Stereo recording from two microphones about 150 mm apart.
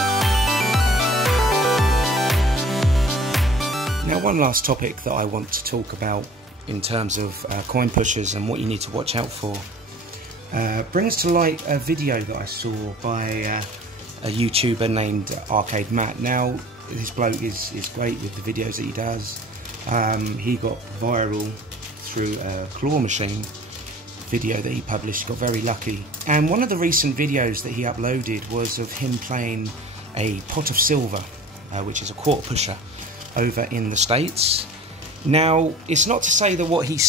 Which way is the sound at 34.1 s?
40° right (ahead or behind).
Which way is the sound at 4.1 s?
65° right (ahead or behind).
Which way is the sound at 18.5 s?
65° right (ahead or behind).